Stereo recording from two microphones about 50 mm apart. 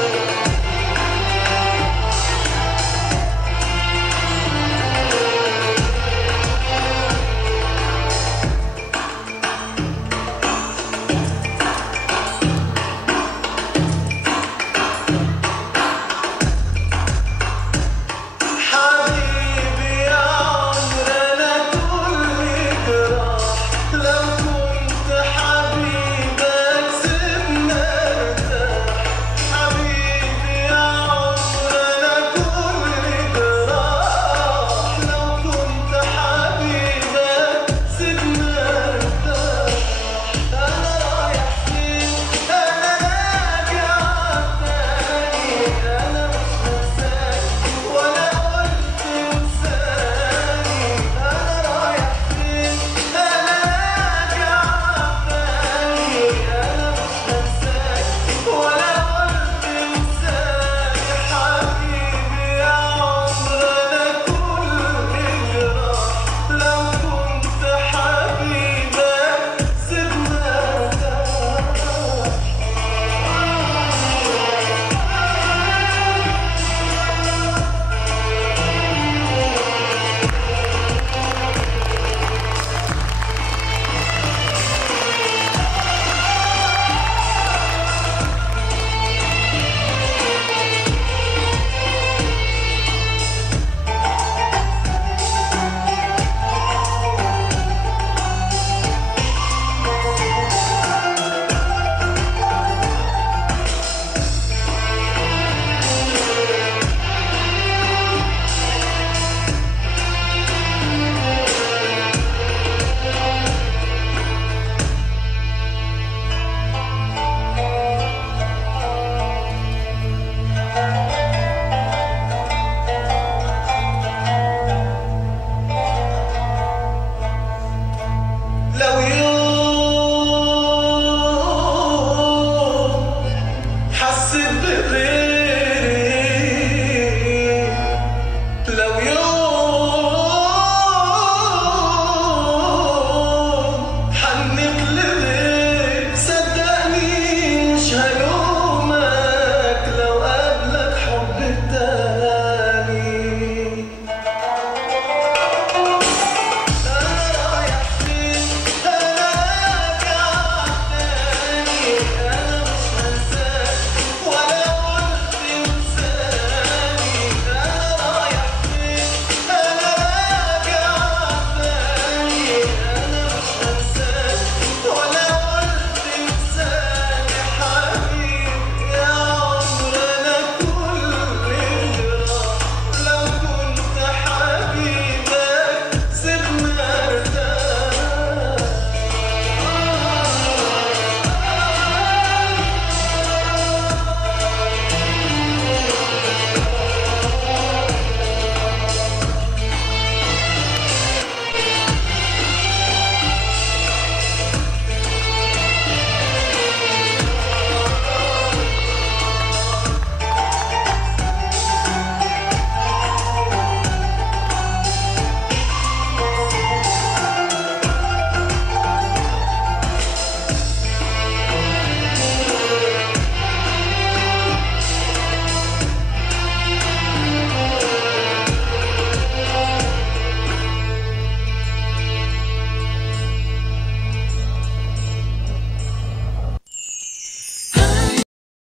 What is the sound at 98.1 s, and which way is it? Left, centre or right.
Music, left.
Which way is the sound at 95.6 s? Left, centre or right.
Left.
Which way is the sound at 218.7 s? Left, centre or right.
Left.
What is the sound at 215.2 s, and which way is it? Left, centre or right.
Music, centre.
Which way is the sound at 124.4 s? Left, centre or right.
Centre.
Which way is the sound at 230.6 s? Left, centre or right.
Centre.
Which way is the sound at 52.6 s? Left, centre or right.
Right.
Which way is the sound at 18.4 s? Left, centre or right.
Left.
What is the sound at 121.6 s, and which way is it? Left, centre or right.
Music, centre.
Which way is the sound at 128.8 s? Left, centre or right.
Centre.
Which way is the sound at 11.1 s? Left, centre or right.
Left.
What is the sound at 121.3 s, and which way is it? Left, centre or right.
Music, centre.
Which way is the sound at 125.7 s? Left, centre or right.
Centre.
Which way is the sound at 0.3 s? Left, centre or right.
Centre.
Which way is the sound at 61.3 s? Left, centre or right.
Left.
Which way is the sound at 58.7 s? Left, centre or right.
Left.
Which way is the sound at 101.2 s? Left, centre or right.
Centre.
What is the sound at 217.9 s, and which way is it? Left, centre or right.
Music, centre.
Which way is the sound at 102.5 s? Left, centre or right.
Left.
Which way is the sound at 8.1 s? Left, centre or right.
Left.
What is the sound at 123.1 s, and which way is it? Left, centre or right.
Music, centre.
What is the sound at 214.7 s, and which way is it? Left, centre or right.
Music, left.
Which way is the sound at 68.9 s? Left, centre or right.
Left.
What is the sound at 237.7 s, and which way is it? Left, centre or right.
Music, centre.